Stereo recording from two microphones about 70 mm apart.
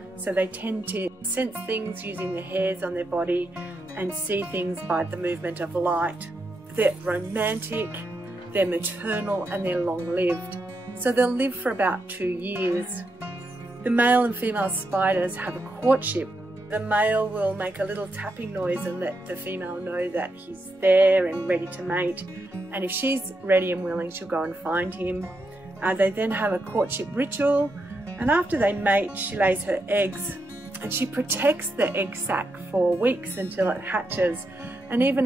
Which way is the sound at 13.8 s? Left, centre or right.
Right.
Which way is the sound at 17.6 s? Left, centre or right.
Right.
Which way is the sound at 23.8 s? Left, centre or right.
Centre.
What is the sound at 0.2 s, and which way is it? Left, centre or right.
Speech, right.